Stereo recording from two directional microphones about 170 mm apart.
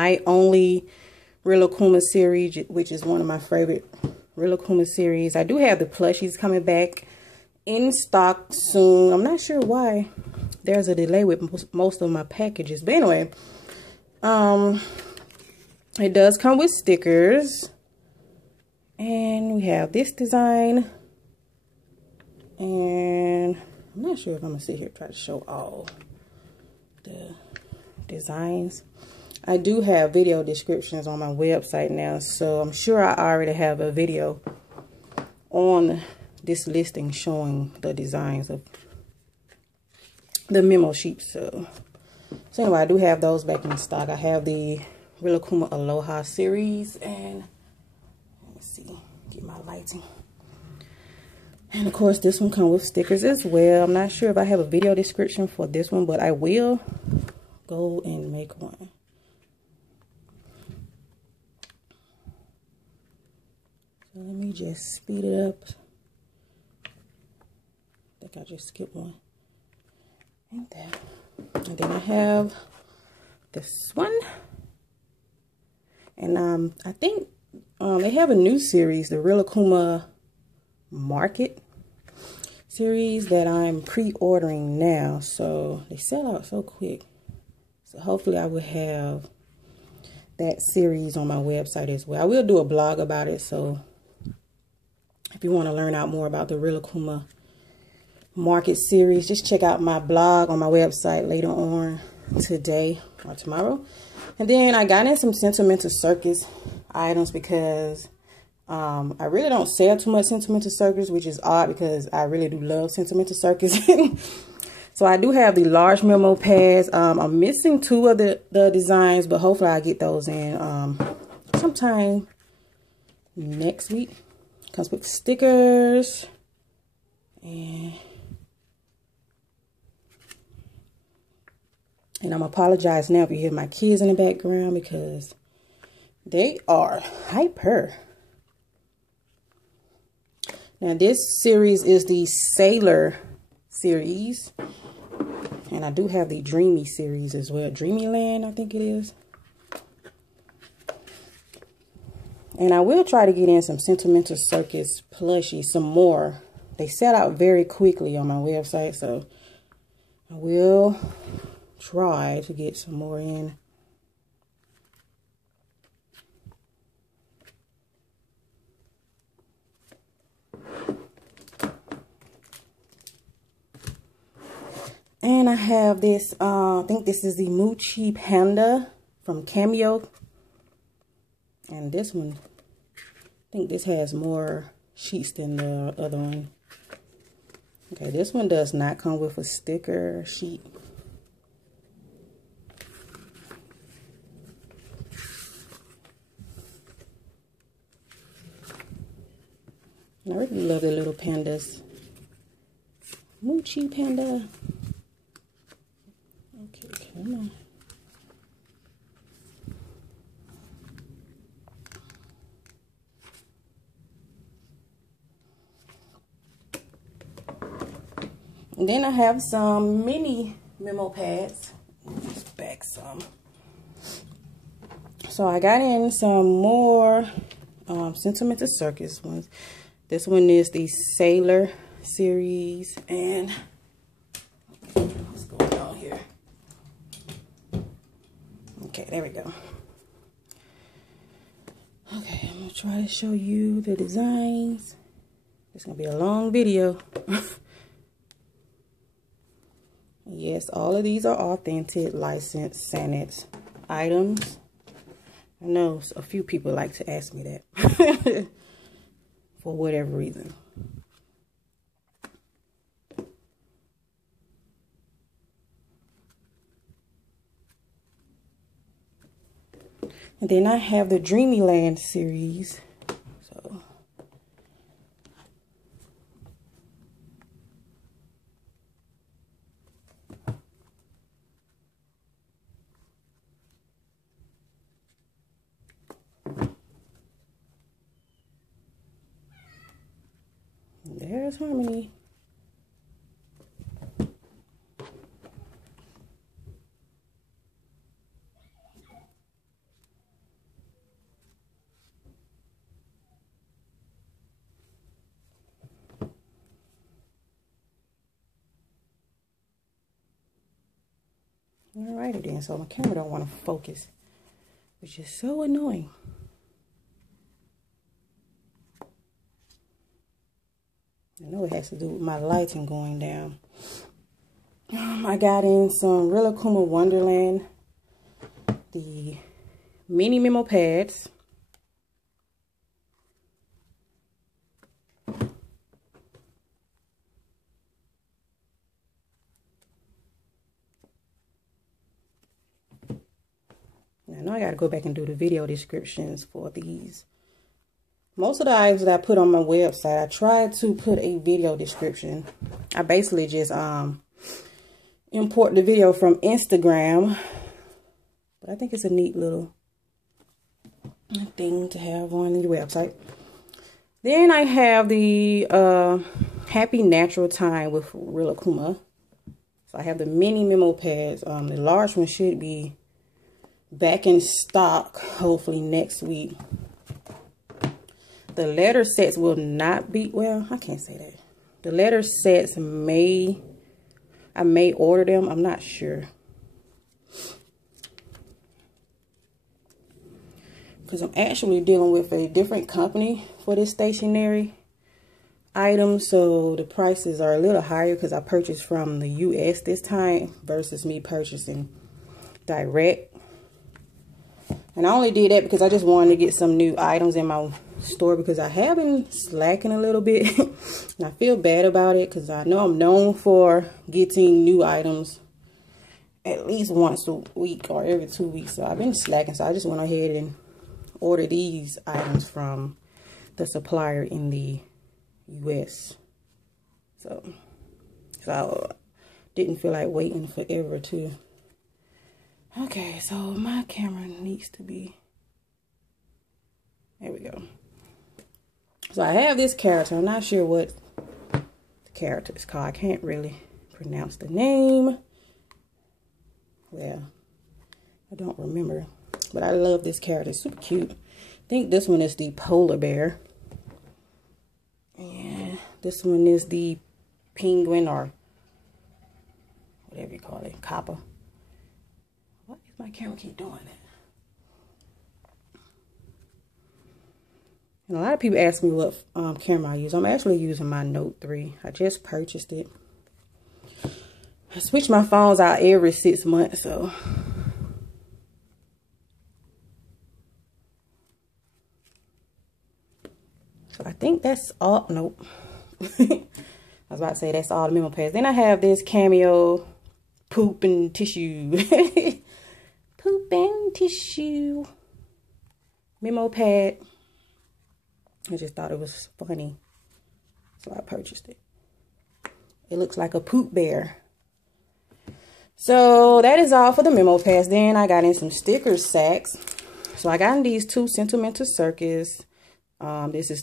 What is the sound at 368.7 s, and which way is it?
Speech, 30° right (ahead or behind).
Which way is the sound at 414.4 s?
30° right (ahead or behind).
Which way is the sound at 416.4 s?
15° left (ahead or behind).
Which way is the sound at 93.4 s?
30° right (ahead or behind).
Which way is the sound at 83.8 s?
15° right (ahead or behind).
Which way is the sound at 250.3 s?
25° right (ahead or behind).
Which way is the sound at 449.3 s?
20° right (ahead or behind).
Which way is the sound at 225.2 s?
20° right (ahead or behind).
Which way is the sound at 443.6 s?
5° right (ahead or behind).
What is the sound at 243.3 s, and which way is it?
Speech, 5° right (ahead or behind).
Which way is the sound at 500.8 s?
15° right (ahead or behind).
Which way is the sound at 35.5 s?
10° right (ahead or behind).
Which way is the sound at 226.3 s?
45° right (ahead or behind).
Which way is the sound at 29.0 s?
25° right (ahead or behind).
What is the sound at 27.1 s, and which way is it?
Speech, 30° right (ahead or behind).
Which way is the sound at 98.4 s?
30° right (ahead or behind).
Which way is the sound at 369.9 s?
10° right (ahead or behind).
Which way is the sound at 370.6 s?
25° right (ahead or behind).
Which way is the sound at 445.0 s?
30° right (ahead or behind).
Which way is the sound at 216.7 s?
5° left (ahead or behind).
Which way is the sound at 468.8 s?
25° right (ahead or behind).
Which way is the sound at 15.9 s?
5° right (ahead or behind).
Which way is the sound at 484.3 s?
20° left (ahead or behind).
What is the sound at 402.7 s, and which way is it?
A woman's voice, 15° right (ahead or behind).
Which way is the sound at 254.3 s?
25° right (ahead or behind).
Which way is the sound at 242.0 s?
25° right (ahead or behind).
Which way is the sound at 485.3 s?
5° right (ahead or behind).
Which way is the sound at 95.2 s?
25° right (ahead or behind).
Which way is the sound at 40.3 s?
20° right (ahead or behind).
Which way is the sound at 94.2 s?
20° right (ahead or behind).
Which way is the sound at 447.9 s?
15° right (ahead or behind).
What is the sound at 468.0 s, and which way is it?
Speech, 5° right (ahead or behind).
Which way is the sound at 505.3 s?
25° left (ahead or behind).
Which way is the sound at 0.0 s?
5° right (ahead or behind).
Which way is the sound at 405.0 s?
20° right (ahead or behind).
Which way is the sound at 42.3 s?
20° right (ahead or behind).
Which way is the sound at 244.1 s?
25° right (ahead or behind).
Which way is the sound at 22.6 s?
25° right (ahead or behind).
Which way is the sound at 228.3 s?
10° right (ahead or behind).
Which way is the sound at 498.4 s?
15° right (ahead or behind).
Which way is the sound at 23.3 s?
15° right (ahead or behind).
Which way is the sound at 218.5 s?
30° right (ahead or behind).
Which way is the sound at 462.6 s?
10° right (ahead or behind).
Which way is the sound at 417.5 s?
35° right (ahead or behind).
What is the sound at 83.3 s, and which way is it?
Speech, 30° right (ahead or behind).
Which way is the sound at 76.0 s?
15° right (ahead or behind).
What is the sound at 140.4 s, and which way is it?
Speech, 25° right (ahead or behind).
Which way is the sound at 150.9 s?
15° right (ahead or behind).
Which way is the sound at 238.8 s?
30° right (ahead or behind).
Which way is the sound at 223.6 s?
20° right (ahead or behind).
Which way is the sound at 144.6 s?
25° right (ahead or behind).